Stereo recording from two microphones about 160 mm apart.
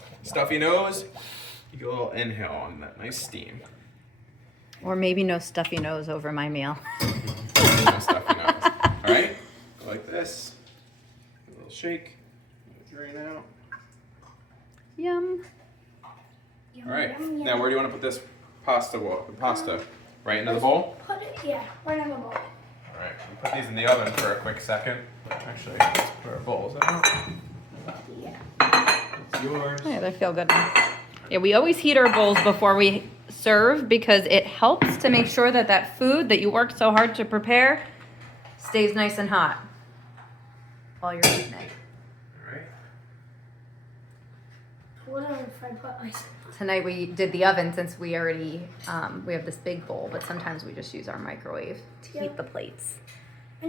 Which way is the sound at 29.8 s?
5° left (ahead or behind).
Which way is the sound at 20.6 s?
25° left (ahead or behind).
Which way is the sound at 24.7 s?
20° left (ahead or behind).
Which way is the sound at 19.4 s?
25° right (ahead or behind).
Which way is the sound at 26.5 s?
30° left (ahead or behind).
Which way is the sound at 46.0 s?
Centre (ahead or behind).